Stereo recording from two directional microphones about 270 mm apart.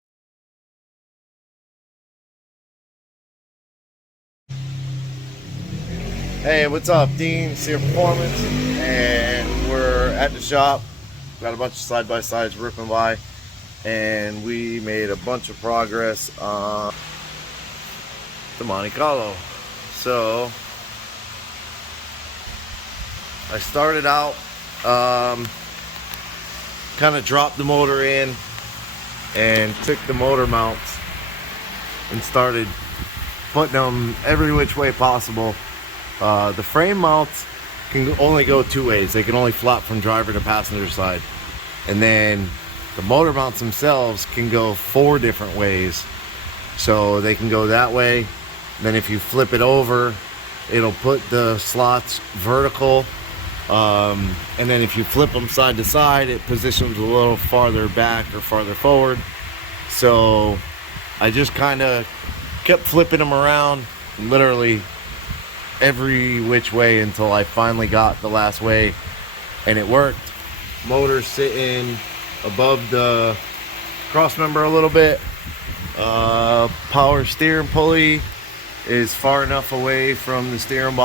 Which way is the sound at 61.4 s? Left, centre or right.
Centre.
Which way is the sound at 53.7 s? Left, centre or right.
Right.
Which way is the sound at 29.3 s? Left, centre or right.
Centre.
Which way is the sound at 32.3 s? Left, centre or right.
Centre.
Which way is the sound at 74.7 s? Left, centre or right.
Centre.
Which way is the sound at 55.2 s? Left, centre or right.
Right.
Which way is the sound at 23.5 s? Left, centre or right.
Centre.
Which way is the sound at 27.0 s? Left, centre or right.
Centre.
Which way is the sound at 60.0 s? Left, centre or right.
Right.